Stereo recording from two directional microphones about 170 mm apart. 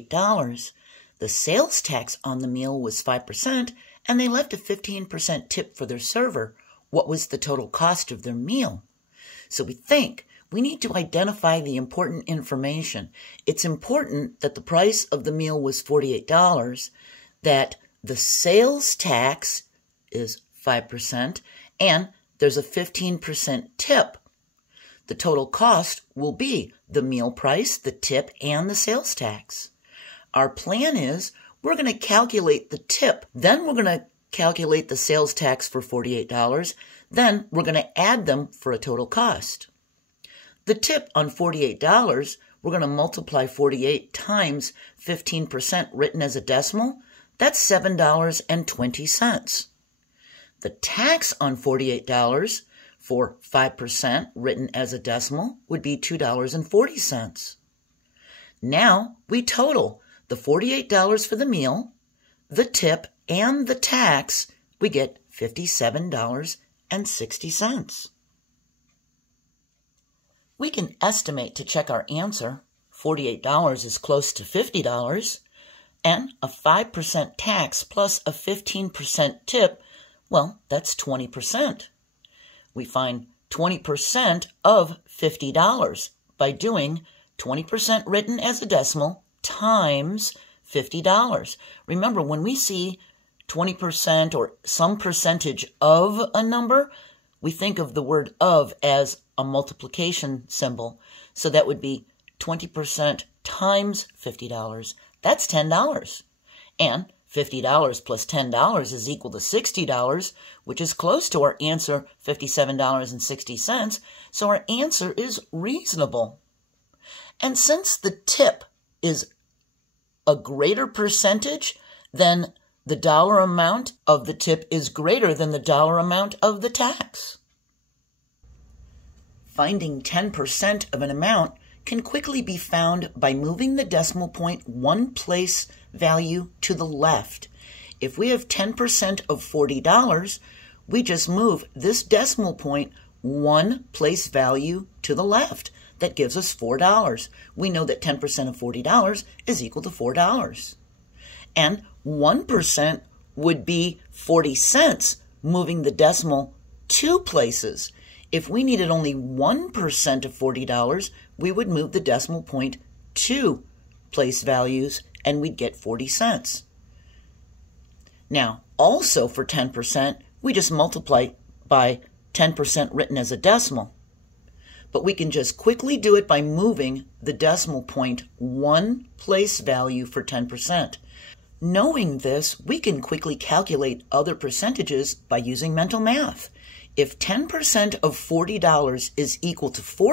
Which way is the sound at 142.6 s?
50° left (ahead or behind).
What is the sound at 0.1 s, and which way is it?
Speech, 45° left (ahead or behind).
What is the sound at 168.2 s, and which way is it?
Speech, 50° left (ahead or behind).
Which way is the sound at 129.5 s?
55° left (ahead or behind).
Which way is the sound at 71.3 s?
30° left (ahead or behind).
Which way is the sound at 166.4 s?
50° left (ahead or behind).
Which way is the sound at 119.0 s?
25° left (ahead or behind).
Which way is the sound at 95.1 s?
35° left (ahead or behind).